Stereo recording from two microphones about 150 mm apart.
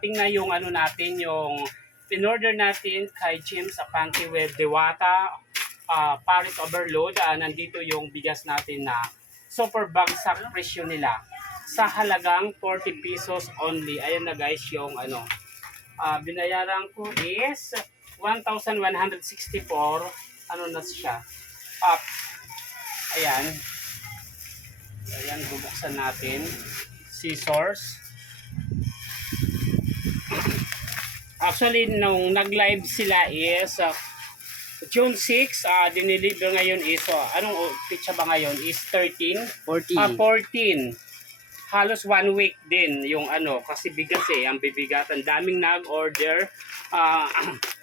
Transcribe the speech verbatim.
Tingnan yung ano natin, yung in-order natin kay Jim sa pantry with Diwata uh, Paris Overload. Uh, nandito yung bigas natin na super bagsak presyo nila sa halagang forty pesos only. Ayan na guys yung ano, uh, binayaran ko is one thousand one hundred sixty-four. Ano na siya? Up. Ayan. Ayan, bubuksan natin. Scissors. Actually, nung nag-live sila is uh, June sixth, uh, diniliver ngayon is, uh, anong pitsa ba ngayon? Is thirteen? fourteen. Uh, fourteen. Halos one week din yung ano, kasi bigas eh, ang bibigatan. Daming nag-order. Uh,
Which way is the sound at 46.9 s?
45° right (ahead or behind).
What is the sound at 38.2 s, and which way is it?
Speech, 30° right (ahead or behind).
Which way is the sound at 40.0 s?
50° right (ahead or behind).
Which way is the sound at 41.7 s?
35° right (ahead or behind).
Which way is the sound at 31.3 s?
60° right (ahead or behind).